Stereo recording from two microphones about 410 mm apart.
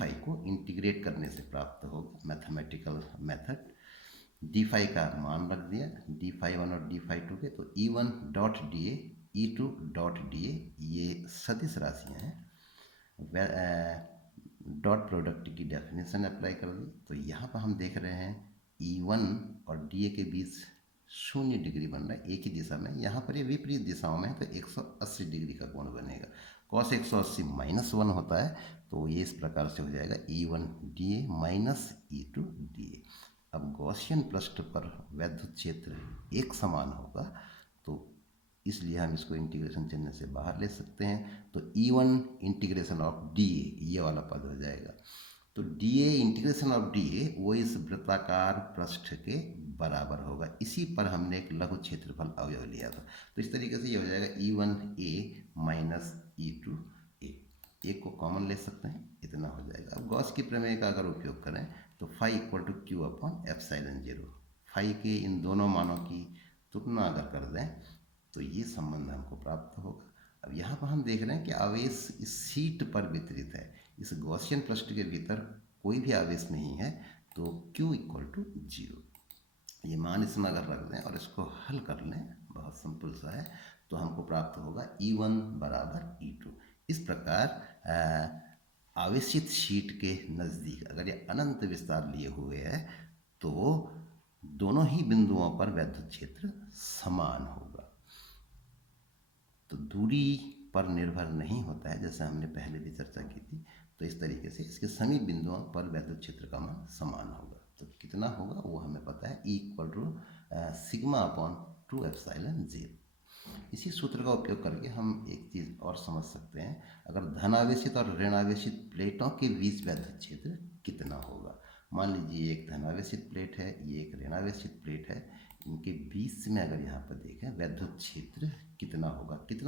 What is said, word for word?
Phi को integrate करने से प्राप्त होगा, मैथमेटिकल मेथड। डी फाई का मान रख दिया, डी फाई वन और डी फाई टू के, तो E one dot D A, E to dot D A, ये सदिश राशियाँ हैं। डॉट प्रोडक्ट की डेफिनेशन अप्लाई कर दी, तो यहाँ पर हम देख रहे हैं ई वन और डी ए के बीच शून्य डिग्री बन रहा है एक ही दिशा में, यहाँ पर ये विपरीत दिशाओं में है, तो एक सौ अस्सी डिग्री का कोण बनेगा। कॉस एक सौ अस्सी माइनस वन होता है, तो ये इस प्रकार से हो जाएगा E one D A minus E to D A. अब गॉसियन पृष्ठ पर वैद्युत क्षेत्र एक समान होगा, तो इसलिए हम इसको इंटीग्रेशन चिन्ह से बाहर ले सकते हैं। तो E one integration of D A, ये वाला पद हो जाएगा। तो D a integration of D A वो इस वृत्ताकार पृष्ठ के बराबर होगा। इसी पर हमने एक लघु क्षेत्रफल अवयव लिया था, तो इस तरीके से ये हो जाएगा E one A minus E to ए। एक को कॉमन ले सकते हैं, इतना हो जाएगा। अब गॉस की प्रमेय का अगर उपयोग करें तो phi equal to Q upon epsilon zero. Phi के इन दोनों मानों की तुलना अगर कर दें तो ये संबंध हमको प्राप्त होगा। अब यहाँ पर हम देख रहे हैं कि आवेश इस सीट पर वितरित है, इस गॉसियन पृष्ठ के भीतर कोई भी आवेश नहीं है, तो Q इक्वल टू जीरो। ये मान इसमें अगर रख दें और इसको हल कर लें, बहुत सिंपल सा है, तो हमको प्राप्त होगा ई वन बराबर ई टू। इस प्रकार आवेशित शीट के नज़दीक अगर ये अनंत विस्तार लिए हुए है तो दोनों ही बिंदुओं पर वैद्युत क्षेत्र समान होगा। तो दूरी पर निर्भर नहीं होता है, जैसे हमने पहले भी चर्चा की थी। तो इस तरीके से इसके समीप बिंदुओं पर वैद्युत क्षेत्र का मान समान होगा। तो कितना होगा वो हमें पता है, E equal to sigma upon two epsilon zero. इसी सूत्र का उपयोग करके हम एक चीज़ और समझ सकते हैं, अगर धनावेशित और ऋणावेशित प्लेटों के बीच वैद्युत क्षेत्र कितना होगा। मान लीजिए एक धनावेशित प्लेट है, ये एक ऋणावेशित प्लेट है, इनके बीच में अगर यहाँ पर देखें वैद्युत क्षेत्र कितना होगा, कितना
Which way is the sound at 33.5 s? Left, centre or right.
Centre.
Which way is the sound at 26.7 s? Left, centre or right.
Centre.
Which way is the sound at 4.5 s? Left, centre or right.
Centre.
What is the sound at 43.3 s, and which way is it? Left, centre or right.
Speech, centre.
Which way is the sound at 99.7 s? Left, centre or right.
Centre.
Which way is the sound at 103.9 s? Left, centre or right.
Centre.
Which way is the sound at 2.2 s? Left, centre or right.
Centre.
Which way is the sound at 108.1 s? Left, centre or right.
Centre.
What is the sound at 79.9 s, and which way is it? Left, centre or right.
Speech, centre.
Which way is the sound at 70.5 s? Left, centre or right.
Centre.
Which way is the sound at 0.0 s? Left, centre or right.
Centre.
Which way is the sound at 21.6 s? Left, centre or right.
Centre.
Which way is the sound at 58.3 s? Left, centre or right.
Centre.